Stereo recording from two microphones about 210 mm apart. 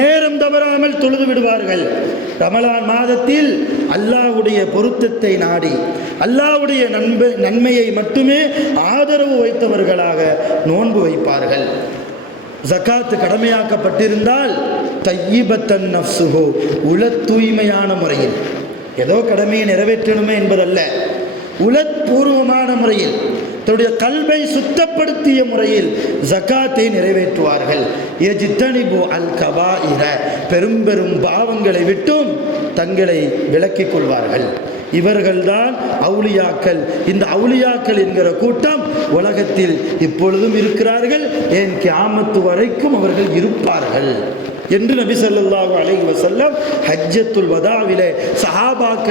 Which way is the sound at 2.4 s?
45° right (ahead or behind).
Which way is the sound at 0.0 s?
50° right (ahead or behind).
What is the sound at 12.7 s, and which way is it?
A man's voice, 50° right (ahead or behind).